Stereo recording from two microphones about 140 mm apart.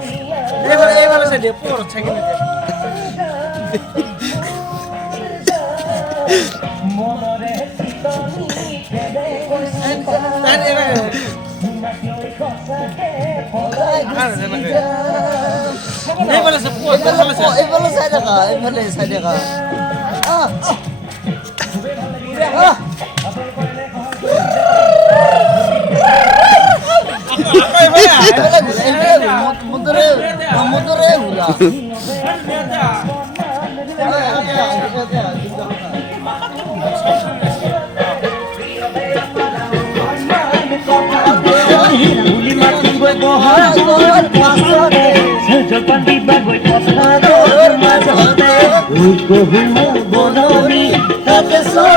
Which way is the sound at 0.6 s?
30° right (ahead or behind).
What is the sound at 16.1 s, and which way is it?
A man's voice, 40° right (ahead or behind).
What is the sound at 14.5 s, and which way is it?
Music, 35° right (ahead or behind).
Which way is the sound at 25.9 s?
35° right (ahead or behind).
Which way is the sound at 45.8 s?
50° left (ahead or behind).